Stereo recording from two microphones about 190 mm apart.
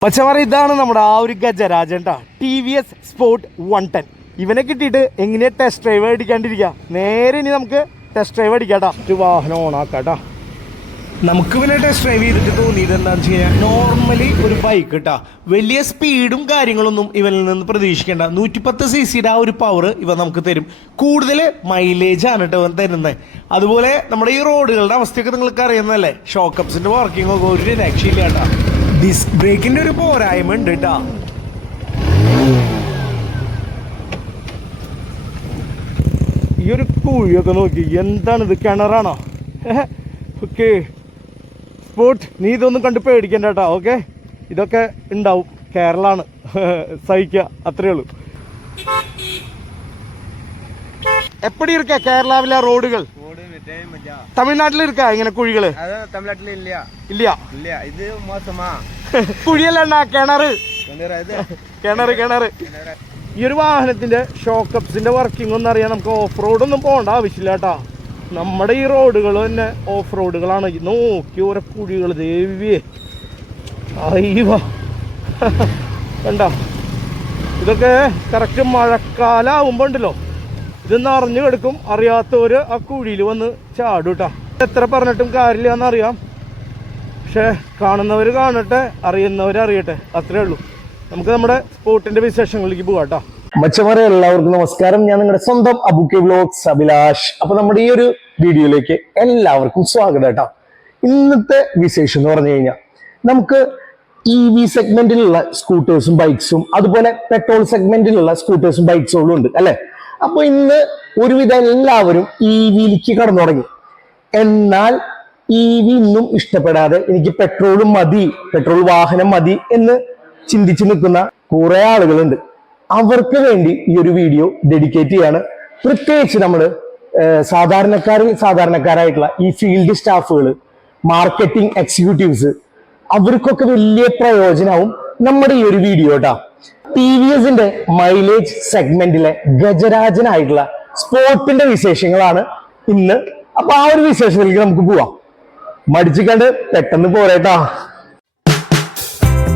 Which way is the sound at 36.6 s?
5° right (ahead or behind).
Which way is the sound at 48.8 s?
30° right (ahead or behind).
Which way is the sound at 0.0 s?
5° left (ahead or behind).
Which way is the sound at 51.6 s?
10° right (ahead or behind).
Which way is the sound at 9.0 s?
5° right (ahead or behind).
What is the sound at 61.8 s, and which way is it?
Speech, 10° right (ahead or behind).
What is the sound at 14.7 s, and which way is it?
Speech, 35° left (ahead or behind).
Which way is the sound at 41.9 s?
5° right (ahead or behind).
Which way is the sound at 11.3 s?
45° left (ahead or behind).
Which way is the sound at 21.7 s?
40° left (ahead or behind).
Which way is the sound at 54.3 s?
10° right (ahead or behind).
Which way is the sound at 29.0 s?
50° left (ahead or behind).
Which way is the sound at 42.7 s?
5° right (ahead or behind).